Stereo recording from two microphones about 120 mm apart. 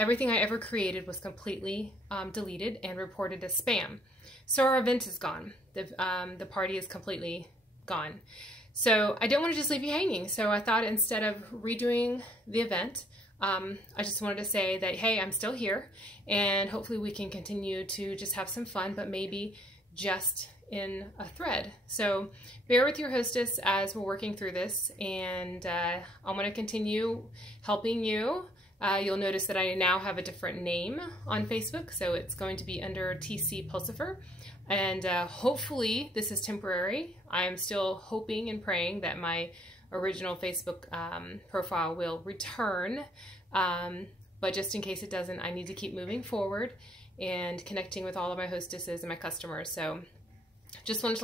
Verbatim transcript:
everything I ever created was completely um, deleted and reported as spam. So our event is gone. The, um, the party is completely gone. So I didn't want to just leave you hanging. So I thought instead of redoing the event, um, I just wanted to say that, hey, I'm still here, and hopefully we can continue to just have some fun, but maybe just in a thread. So bear with your hostess as we're working through this, and uh, I'm going to continue helping you. Uh, you'll notice that I now have a different name on Facebook, so it's going to be under T C Pulsifer, and uh, hopefully this is temporary. I'm still hoping and praying that my original Facebook um, profile will return, um, but just in case it doesn't, I need to keep moving forward and connecting with all of my hostesses and my customers. So just wanted to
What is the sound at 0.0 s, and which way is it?
A woman's voice, 10° left (ahead or behind).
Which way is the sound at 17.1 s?
10° left (ahead or behind).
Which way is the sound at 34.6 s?
5° left (ahead or behind).